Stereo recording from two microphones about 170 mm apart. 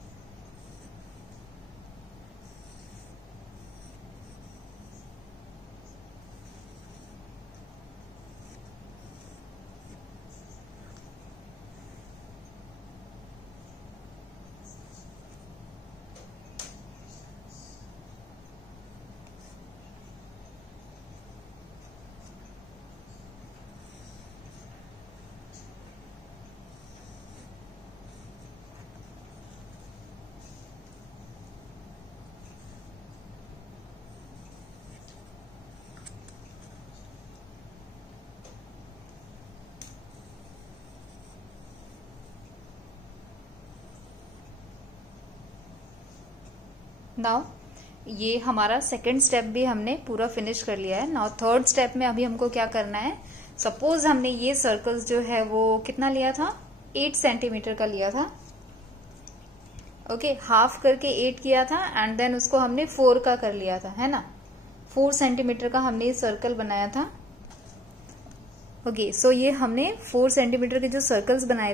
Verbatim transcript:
Now ये हमारा second step भी हमने पूरा फिनिश कर लिया है। नाउ थर्ड स्टेप में अभी हमको क्या करना है, सपोज हमने ये सर्कल्स जो है वो कितना लिया था, एट सेंटीमीटर का लिया था। ओके, हाफ करके एट किया था एंड देन उसको हमने फोर का कर लिया था, है ना। फोर सेंटीमीटर का हमने ये सर्कल बनाया था। ओके, सो ये हमने फोर सेंटीमीटर के जो सर्कल्स बनाए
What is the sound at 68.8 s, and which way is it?
A woman's voice, 15° right (ahead or behind).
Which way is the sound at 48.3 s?
10° right (ahead or behind).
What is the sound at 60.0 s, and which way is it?
A woman's voice, 15° right (ahead or behind).